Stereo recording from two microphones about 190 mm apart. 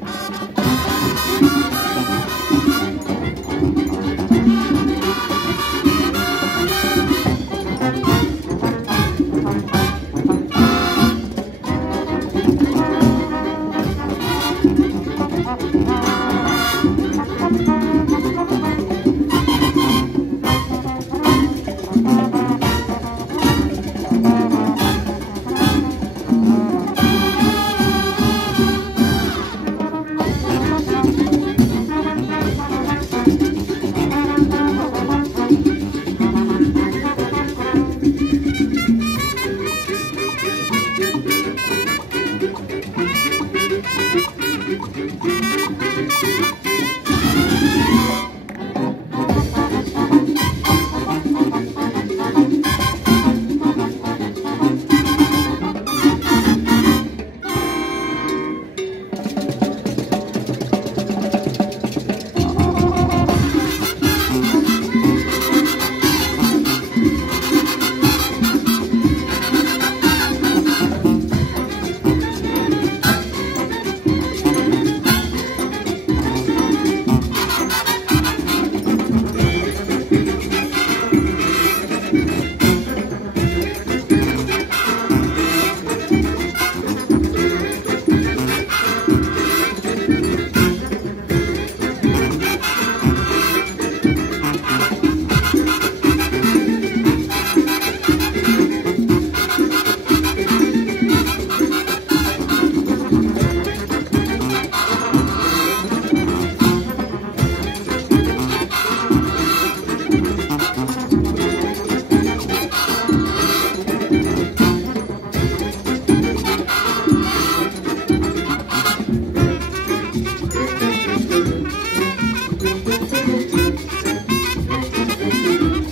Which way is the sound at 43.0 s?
45° left (ahead or behind).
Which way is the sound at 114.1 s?
40° left (ahead or behind).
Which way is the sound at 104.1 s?
30° left (ahead or behind).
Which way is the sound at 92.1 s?
40° left (ahead or behind).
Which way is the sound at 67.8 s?
25° left (ahead or behind).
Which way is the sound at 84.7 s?
40° left (ahead or behind).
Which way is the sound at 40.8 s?
45° left (ahead or behind).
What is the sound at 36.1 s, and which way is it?
Music, 30° left (ahead or behind).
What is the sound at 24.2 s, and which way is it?
Music, 15° left (ahead or behind).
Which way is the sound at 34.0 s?
25° left (ahead or behind).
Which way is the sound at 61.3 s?
25° left (ahead or behind).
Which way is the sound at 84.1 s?
55° left (ahead or behind).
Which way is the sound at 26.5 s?
15° left (ahead or behind).